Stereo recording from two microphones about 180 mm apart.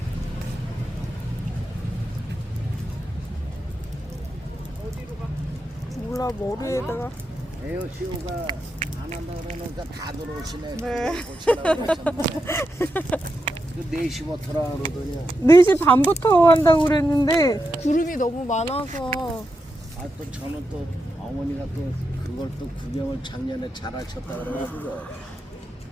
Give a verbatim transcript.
몰라, 머리에다가. 에어시오가 안 한다 그러니까 다 들어오시네. 네. 그 네 시부터라 그러더니. 네 시 반부터 한다고 그랬는데 네. 구름이 너무 많아서. 아, 또 저는 또 어머니가 또 그걸 또 구경을 작년에 잘 하셨다 그래가지고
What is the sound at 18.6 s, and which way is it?
Speech, 30° left (ahead or behind).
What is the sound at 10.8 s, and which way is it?
Speech, 5° left (ahead or behind).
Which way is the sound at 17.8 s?
45° left (ahead or behind).